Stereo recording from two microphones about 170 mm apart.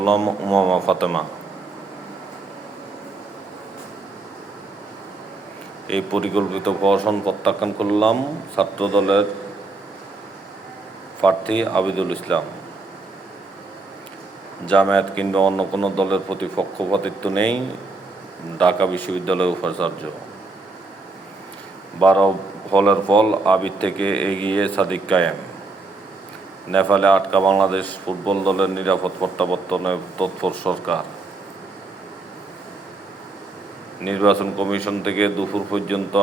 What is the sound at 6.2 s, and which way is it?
A man's voice, 35° right (ahead or behind).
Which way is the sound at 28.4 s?
5° left (ahead or behind).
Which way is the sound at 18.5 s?
5° left (ahead or behind).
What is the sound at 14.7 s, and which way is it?
Speech, 10° left (ahead or behind).